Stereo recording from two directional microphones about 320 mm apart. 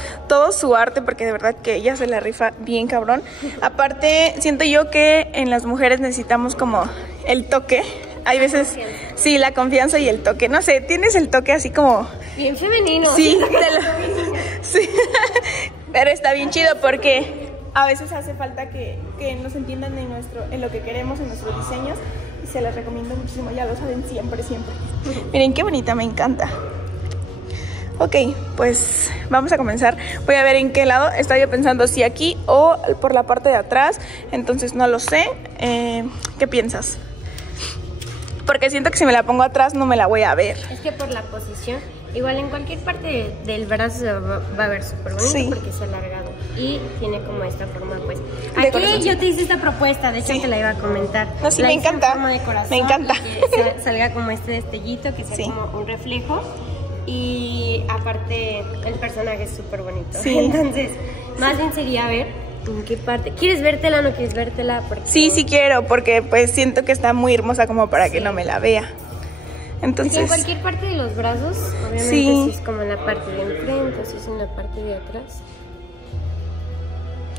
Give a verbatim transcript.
todo su arte, porque de verdad que ella se la rifa bien cabrón. Aparte, siento yo que en las mujeres necesitamos como el toque. Hay veces, sí, la confianza y el toque. No sé, tienes el toque así como... bien femenino. Sí, te lo... sí. Pero está bien chido porque a veces hace falta que, que nos entiendan en, nuestro, en lo que queremos, en nuestros diseños. Y se las recomiendo muchísimo, ya lo saben siempre, siempre. Miren qué bonita, me encanta. Ok, pues vamos a comenzar. Voy a ver en qué lado. Estaba yo pensando si aquí o por la parte de atrás. Entonces no lo sé. Eh, ¿Qué piensas? Porque siento que si me la pongo atrás no me la voy a ver. Es que por la posición, igual en cualquier parte del brazo se va, va a ver súper bonito, sí, porque es alargado y tiene como esta forma, pues. Aquí yo te hice esta propuesta, de hecho, sí, te la iba a comentar. No, sí, la me encanta. Forma de corazón, me encanta. Que salga como este destellito, que sea, sí, como un reflejo. Y aparte el personaje es súper bonito. Sí. Entonces, más bien sería ver ¿en qué parte? ¿Quieres vértela o no quieres vértela? Porque... sí, sí quiero, porque pues siento que está muy hermosa como para, sí, que no me la vea. Entonces... en cualquier parte de los brazos, obviamente, sí, si es como en la parte de enfrente o si es en la parte de atrás.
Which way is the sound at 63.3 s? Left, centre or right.
Centre.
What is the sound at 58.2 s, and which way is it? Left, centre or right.
Speech, left.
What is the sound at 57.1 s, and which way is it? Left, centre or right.
Music, left.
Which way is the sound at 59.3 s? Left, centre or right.
Centre.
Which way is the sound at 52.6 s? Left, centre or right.
Centre.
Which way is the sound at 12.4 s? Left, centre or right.
Centre.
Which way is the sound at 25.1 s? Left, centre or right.
Centre.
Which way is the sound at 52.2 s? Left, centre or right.
Centre.